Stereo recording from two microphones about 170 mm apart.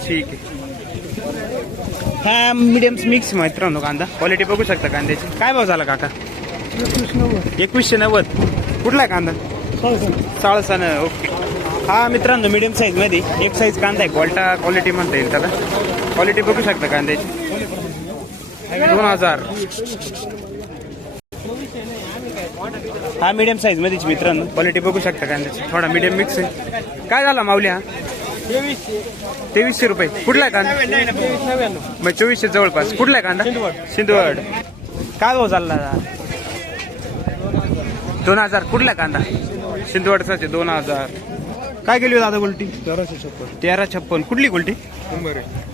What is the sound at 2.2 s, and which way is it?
A man's voice, 40° left (ahead or behind).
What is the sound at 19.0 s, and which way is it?
Speech, 10° left (ahead or behind).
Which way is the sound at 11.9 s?
20° left (ahead or behind).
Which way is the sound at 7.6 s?
30° left (ahead or behind).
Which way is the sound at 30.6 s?
90° left.